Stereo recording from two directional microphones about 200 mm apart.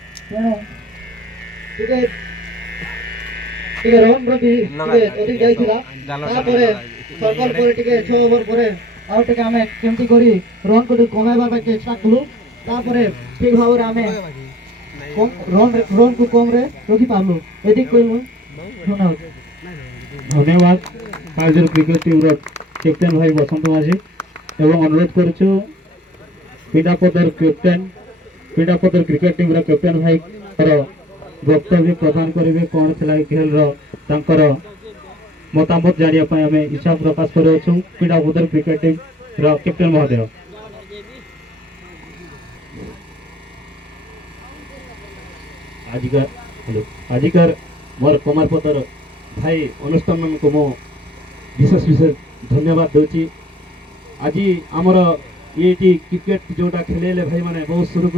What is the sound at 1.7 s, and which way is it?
Speech, 55° right (ahead or behind).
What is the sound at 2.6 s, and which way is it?
Frog, 55° right (ahead or behind).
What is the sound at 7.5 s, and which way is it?
A man's voice, 50° right (ahead or behind).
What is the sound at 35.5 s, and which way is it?
A man's voice, 55° right (ahead or behind).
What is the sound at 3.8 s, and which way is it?
A man's voice, 60° right (ahead or behind).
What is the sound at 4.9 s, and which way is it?
A man's voice, 50° right (ahead or behind).